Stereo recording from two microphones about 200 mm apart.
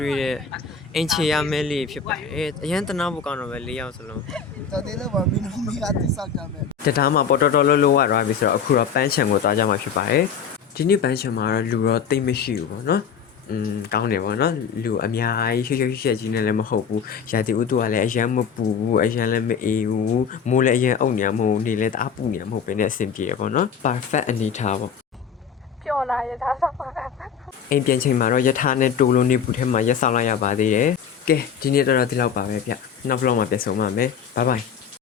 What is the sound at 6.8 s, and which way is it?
Speech, 50° left (ahead or behind).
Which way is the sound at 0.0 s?
Centre (ahead or behind).